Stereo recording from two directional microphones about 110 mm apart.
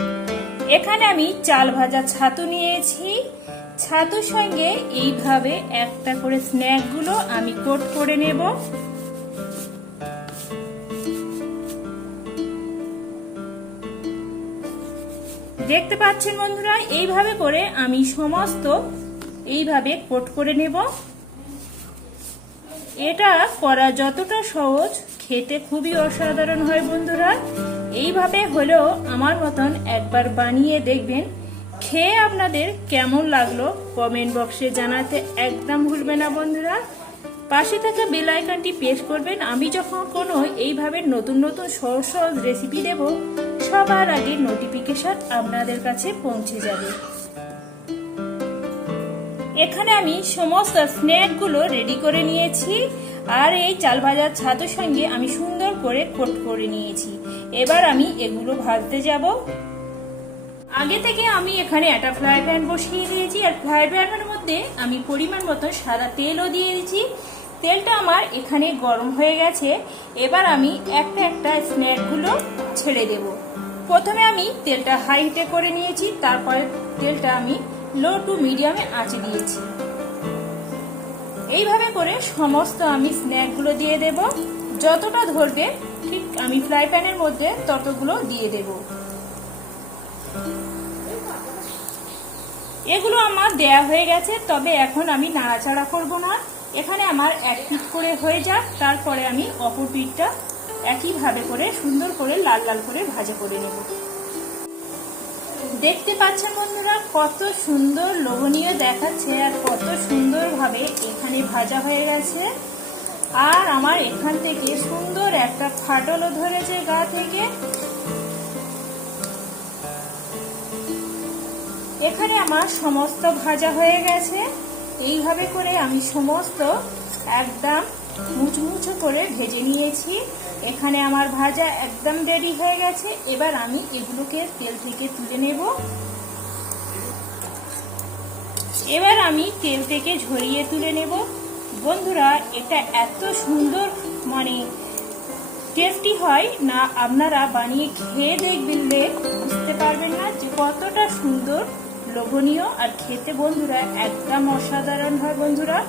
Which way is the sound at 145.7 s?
20° left (ahead or behind).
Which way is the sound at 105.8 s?
30° left (ahead or behind).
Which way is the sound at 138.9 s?
15° left (ahead or behind).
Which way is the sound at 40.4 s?
15° left (ahead or behind).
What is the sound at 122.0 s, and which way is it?
A woman's voice, 30° left (ahead or behind).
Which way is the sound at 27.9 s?
15° left (ahead or behind).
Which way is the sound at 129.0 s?
30° left (ahead or behind).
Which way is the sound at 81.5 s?
35° left (ahead or behind).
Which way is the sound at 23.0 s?
20° left (ahead or behind).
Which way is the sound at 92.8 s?
20° left (ahead or behind).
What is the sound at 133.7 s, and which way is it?
A woman's voice, 25° left (ahead or behind).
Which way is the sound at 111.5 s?
30° left (ahead or behind).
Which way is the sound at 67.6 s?
30° left (ahead or behind).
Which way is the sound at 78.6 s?
30° left (ahead or behind).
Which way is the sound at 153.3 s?
25° left (ahead or behind).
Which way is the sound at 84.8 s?
35° left (ahead or behind).